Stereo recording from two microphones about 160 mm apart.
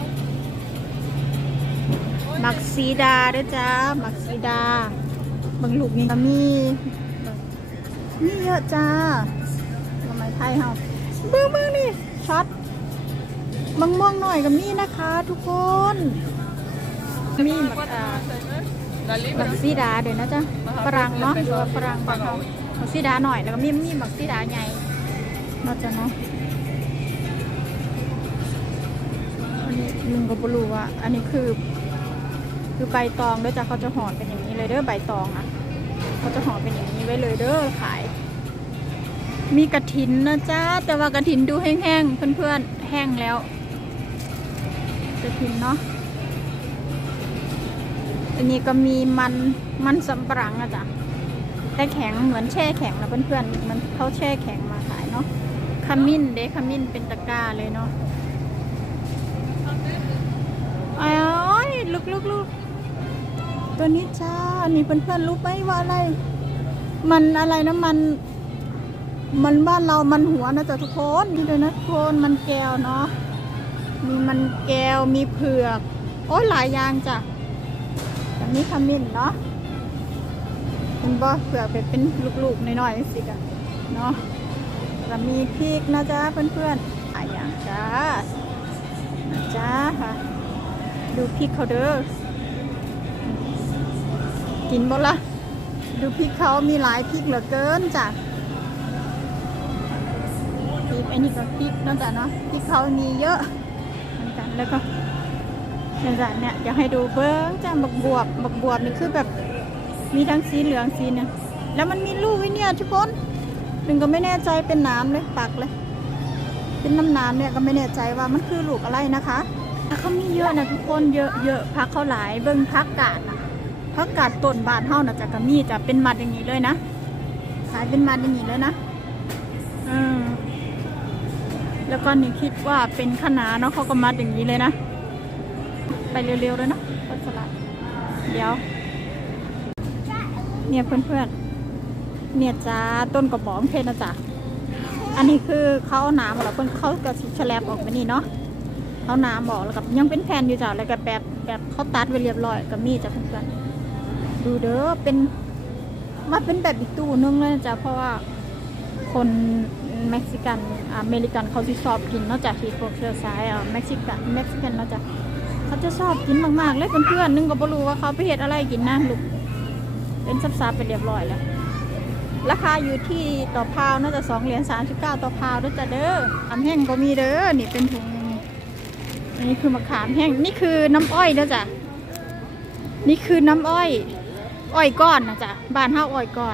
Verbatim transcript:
มักซีดาด้วยจ้ามักซีดาบางลูกนี่มีนี่เยอะจ้าทำไมไทยเฮาเบื้องเบื้องนี่ช็อตบางม่วงหน่อยกับนี่นะคะทุกคนมีมักมักซีดาเดี๋ยวนะจ๊ะฝรั่งเนาะตัวฝรั่งฝั่งเขามักซีดาหน่อยแล้วก็มีมีมักซีดาใหญ่เนาะจ้ะเนาะอันนี้ลุงก็ไม่รู้ว่าอันนี้คือคือใบตองด้วยจ้ะเขาจะห่อเป็นอย่างนี้เลยเด้อใบตองอ่ะเขาจะห่อเป็นอย่างนี้ไว้เลยเด้อขายมีกระถินนะจ้าแต่ว่ากระถินดูแห้งๆเพื่อนๆแห้งแล้วกระถินเนาะอันนี้ก็มีมันมันสำปะหลังอะจ้ะแต่แข็งเหมือนแช่แข็งนะเพื่อนๆมันเขาแช่แข็งมาขายเนาะขมิ้นเด้ขมิ้นเป็นตะกร้าเลยเนาะอ้อยลุกลุกลุกตัวนี้จ้านี่เพื่อนๆรู้ไหมว่าอะไรมันอะไรนะมันมันบ้านเรามันหัวนะจ๊ะทุกคนนี่เลยนะทุกคนมันแก้วเนาะมีมันแก้วมีเผือกโอ้ยหลายอย่างจ้ะอย่างนี้ขมิ้นเนาะมันบ่เผือกเป็นเป็นลูกๆน้อยๆสิกันเนาะแล้วมีพริกนะจ๊ะเพื่อนๆหลายอย่างจ้านะจ๊ะค่ะดูพริกเขาเด้อกินบ่ละดูพริกเขามีหลายพริกเหลือเกินจ้ะพริกอันนี้ก็พริกนั่นจ้ะเนาะพริกเขามีเยอะเหมือนกันแล้วก็เนี่ยจ้ะเนี่ยอยากให้ดูเบิ้งจ้ะบักบวบบักบวบนี่คือแบบมีทั้งสีเหลืองสีเนี่ยแล้วมันมีลูกไว้เนี่ยทุกคนถึงก็ไม่แน่ใจเป็นน้ำเลยปักเลยเป็นน้ำน้ำเนี่ยก็ไม่แน่ใจว่ามันคือลูกอะไรนะคะเขามีเยอะนะทุกคนเยอะเยอะพักเขาหลายเบิ้งพักกาดนะพักกาดต้นบานเท่านะจะกระมีจะเป็นมัดอย่างนี้เลยนะขายเป็นมัดอย่างนี้เลยนะอืมแล้วก็นี่คิดว่าเป็นขนาเนาะเขาก็มัดอย่างนี้เลยนะไปเร็วๆเลยเนาะก็สลัดเดี๋ยวเนี่ยเพื่อนๆเนี่ยจ้าต้นกระบอกเพชรนะจ๊ะอันนี้คือเขาเอาน้ำออกแล้วเพื่อนเขากระชิบแฉลบออกไปนี่เนาะเขาน้ำบอกแล้วกับยังเป็นแผ่นอยู่จ้ะแล้วก็แบบแบบเขาตัดไว้เรียบร้อยกับมีดจ้ะเพื่อนๆดูเด้อเป็นมาเป็นแบบอีกตู้นึงเลยจ้ะเพราะว่าคนเม็กซิกันอเมริกันเขาที่ชอบกินนอกจากที่พวกเชื้อสายอ่ะเม็กซิกันเม็กซิกันนอกจากเขาจะชอบกินมากๆเลยเพื่อนๆนึงก็ไม่รู้ว่าเขาไปเห็ดอะไรกินนะลูกเป็นซับๆไปเรียบร้อยแล้วราคาอยู่ที่ต่อพาวน่าจะสองเหรียญสามสิบเก้าต่อพาวด้วยจ้ะเด้อทำแห้งก็มีเด้อนี่เป็นถุงอันนี้คือมะขามแห้งนี่คือน้ำอ้อยนะจ๊ะนี่คือน้ำอ้อยอ้อยก้อนนะจ๊ะบ้านเฮาอ้อยก้อน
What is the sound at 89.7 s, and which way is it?
Music, 10° right (ahead or behind).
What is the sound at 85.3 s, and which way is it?
Music, 15° right (ahead or behind).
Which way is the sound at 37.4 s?
10° left (ahead or behind).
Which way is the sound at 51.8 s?
Centre (ahead or behind).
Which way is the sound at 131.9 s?
15° right (ahead or behind).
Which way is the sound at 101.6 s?
25° right (ahead or behind).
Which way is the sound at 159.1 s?
5° left (ahead or behind).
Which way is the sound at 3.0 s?
5° left (ahead or behind).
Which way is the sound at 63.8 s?
15° right (ahead or behind).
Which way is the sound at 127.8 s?
25° right (ahead or behind).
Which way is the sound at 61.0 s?
10° right (ahead or behind).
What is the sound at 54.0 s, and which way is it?
A woman's voice, 5° left (ahead or behind).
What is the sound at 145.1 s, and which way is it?
Speech, 5° right (ahead or behind).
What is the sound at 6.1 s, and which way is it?
Speech, 15° right (ahead or behind).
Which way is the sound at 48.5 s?
5° left (ahead or behind).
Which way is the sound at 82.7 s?
5° right (ahead or behind).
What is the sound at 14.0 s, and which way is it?
A woman's voice, centre (ahead or behind).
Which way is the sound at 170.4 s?
10° right (ahead or behind).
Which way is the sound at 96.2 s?
20° right (ahead or behind).